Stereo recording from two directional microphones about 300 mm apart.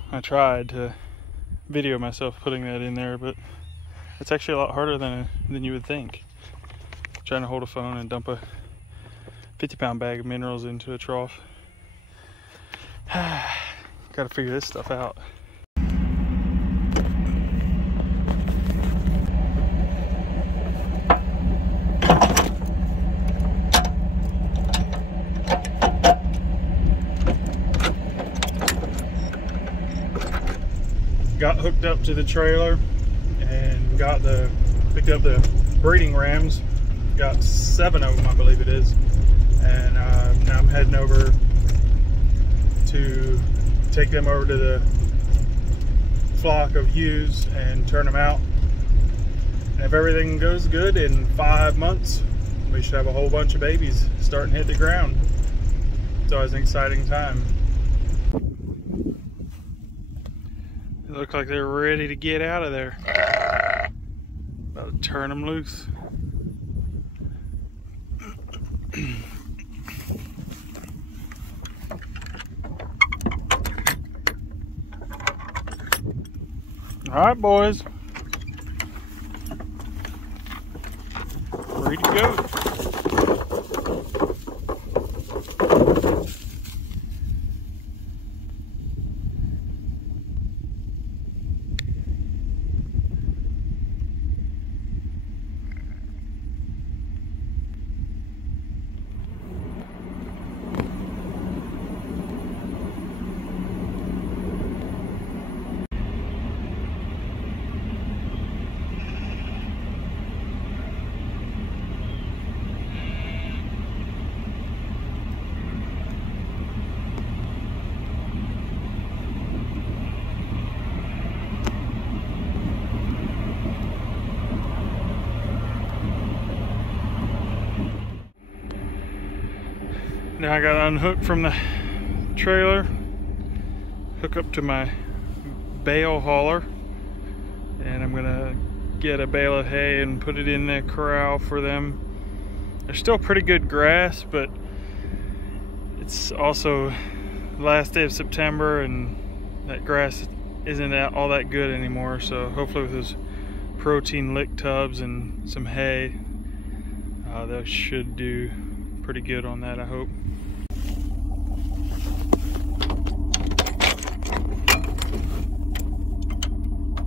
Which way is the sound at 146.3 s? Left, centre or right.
Centre.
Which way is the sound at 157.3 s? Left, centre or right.
Centre.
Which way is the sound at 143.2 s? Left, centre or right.
Centre.